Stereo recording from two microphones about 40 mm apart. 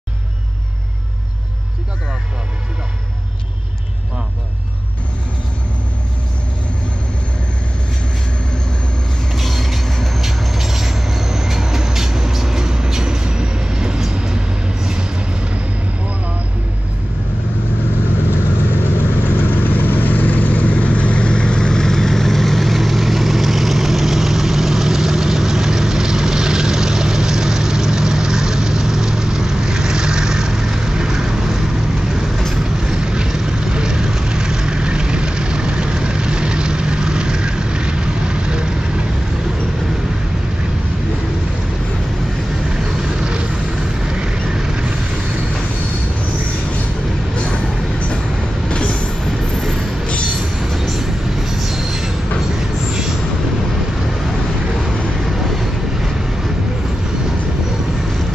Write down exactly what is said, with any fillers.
सीधा तो रास्ता है, सीधा। हाँ बस।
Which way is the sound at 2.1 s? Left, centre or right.
Right.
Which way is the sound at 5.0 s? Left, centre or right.
Left.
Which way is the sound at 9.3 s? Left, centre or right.
Centre.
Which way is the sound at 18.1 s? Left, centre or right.
Left.